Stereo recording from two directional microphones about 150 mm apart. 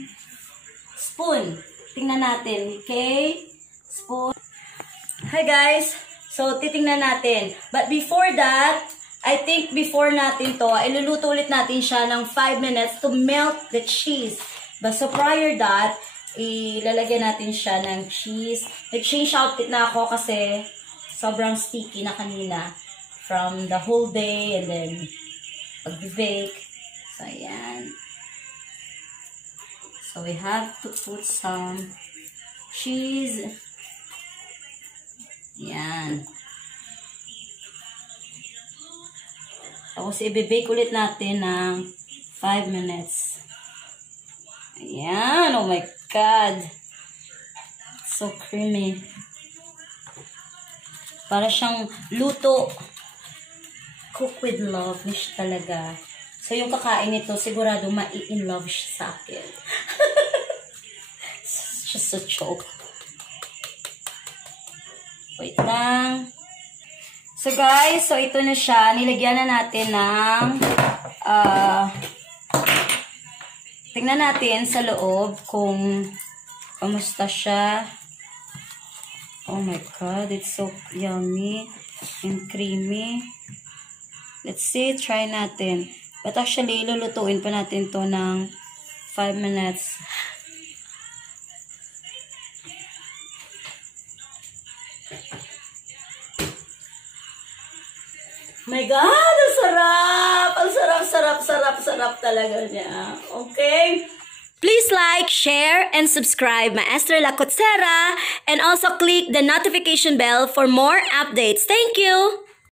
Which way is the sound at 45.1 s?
15° left (ahead or behind).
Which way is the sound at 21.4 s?
10° left (ahead or behind).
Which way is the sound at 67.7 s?
5° left (ahead or behind).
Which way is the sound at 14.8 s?
10° left (ahead or behind).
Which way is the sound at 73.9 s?
10° left (ahead or behind).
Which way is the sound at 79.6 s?
Centre (ahead or behind).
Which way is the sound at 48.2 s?
5° left (ahead or behind).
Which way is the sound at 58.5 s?
20° left (ahead or behind).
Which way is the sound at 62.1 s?
10° left (ahead or behind).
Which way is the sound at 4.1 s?
10° left (ahead or behind).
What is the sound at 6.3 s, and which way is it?
A woman's voice, 10° left (ahead or behind).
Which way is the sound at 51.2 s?
5° left (ahead or behind).